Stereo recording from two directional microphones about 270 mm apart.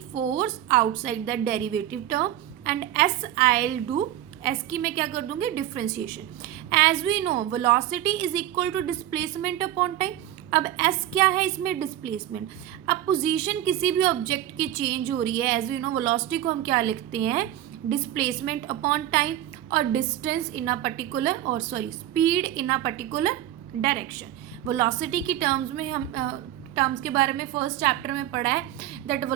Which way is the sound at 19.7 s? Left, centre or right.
Right.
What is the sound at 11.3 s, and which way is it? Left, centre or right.
A woman's voice, right.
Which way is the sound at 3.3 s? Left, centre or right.
Right.